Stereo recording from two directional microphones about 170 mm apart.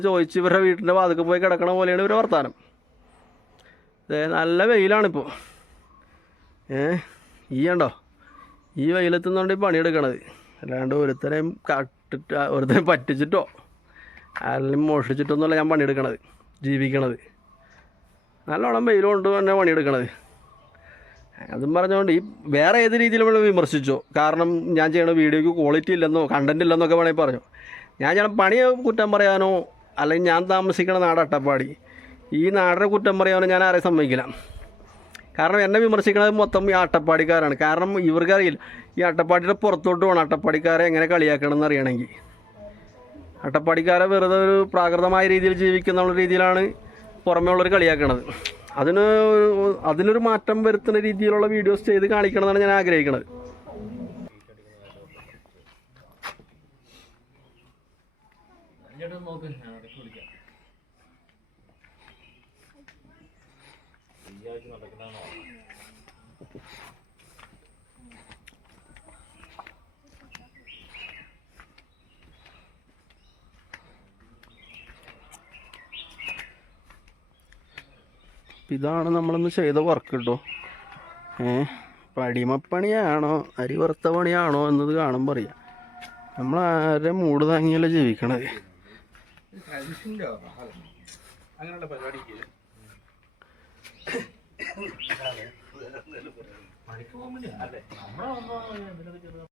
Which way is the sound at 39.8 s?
Centre (ahead or behind).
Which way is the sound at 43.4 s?
5° right (ahead or behind).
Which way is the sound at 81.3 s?
10° right (ahead or behind).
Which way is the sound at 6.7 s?
5° right (ahead or behind).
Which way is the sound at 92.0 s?
10° right (ahead or behind).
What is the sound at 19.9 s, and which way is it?
A man's voice, 5° right (ahead or behind).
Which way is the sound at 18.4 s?
10° right (ahead or behind).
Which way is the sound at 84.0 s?
20° right (ahead or behind).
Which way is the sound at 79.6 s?
10° right (ahead or behind).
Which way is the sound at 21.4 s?
10° left (ahead or behind).